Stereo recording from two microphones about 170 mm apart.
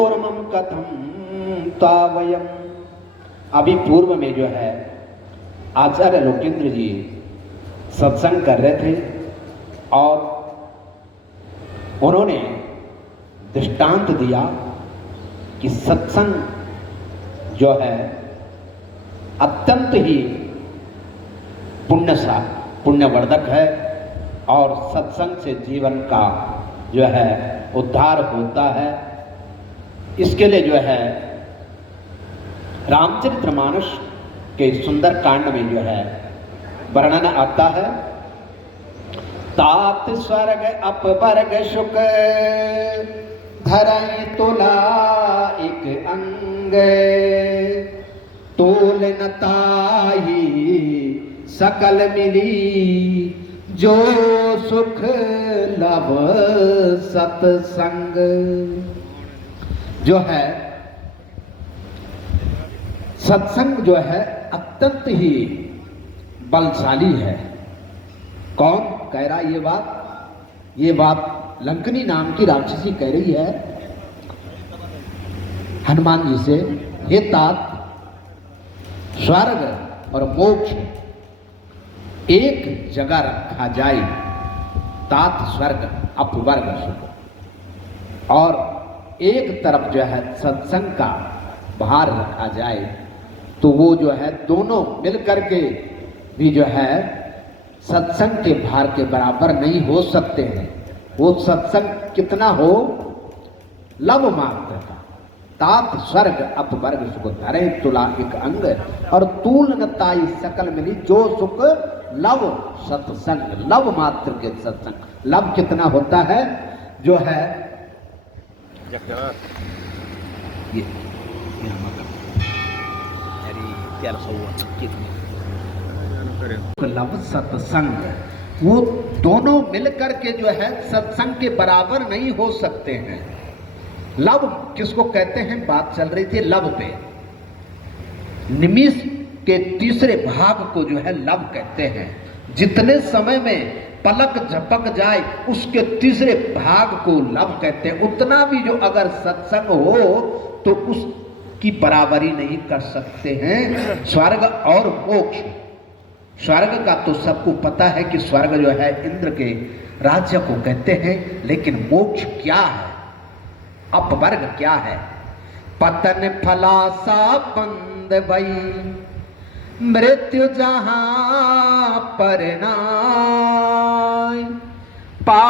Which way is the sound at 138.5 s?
90° right.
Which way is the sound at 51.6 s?
50° left (ahead or behind).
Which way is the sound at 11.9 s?
40° right (ahead or behind).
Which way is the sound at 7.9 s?
40° right (ahead or behind).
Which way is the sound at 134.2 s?
70° right (ahead or behind).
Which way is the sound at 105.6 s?
25° left (ahead or behind).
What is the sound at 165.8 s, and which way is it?
A man's voice, 65° right (ahead or behind).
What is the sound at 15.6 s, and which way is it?
A man's voice, 35° right (ahead or behind).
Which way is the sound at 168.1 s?
70° right (ahead or behind).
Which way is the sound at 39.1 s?
40° right (ahead or behind).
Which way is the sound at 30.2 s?
40° right (ahead or behind).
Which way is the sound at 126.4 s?
90° right.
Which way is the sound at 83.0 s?
75° left (ahead or behind).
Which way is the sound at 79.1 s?
30° left (ahead or behind).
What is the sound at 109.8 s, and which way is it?
A man's voice, 25° left (ahead or behind).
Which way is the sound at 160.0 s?
60° right (ahead or behind).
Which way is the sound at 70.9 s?
30° left (ahead or behind).